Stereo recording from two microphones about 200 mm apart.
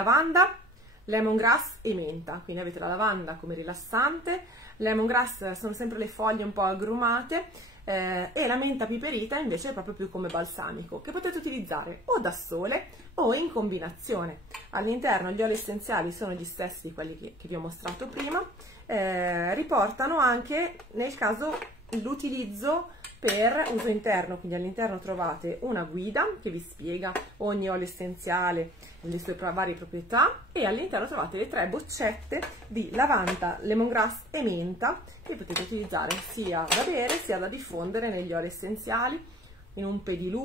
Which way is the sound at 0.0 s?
15° right (ahead or behind).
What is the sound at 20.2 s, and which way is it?
A woman's voice, 15° right (ahead or behind).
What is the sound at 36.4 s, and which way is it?
Speech, 20° right (ahead or behind).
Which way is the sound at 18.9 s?
15° right (ahead or behind).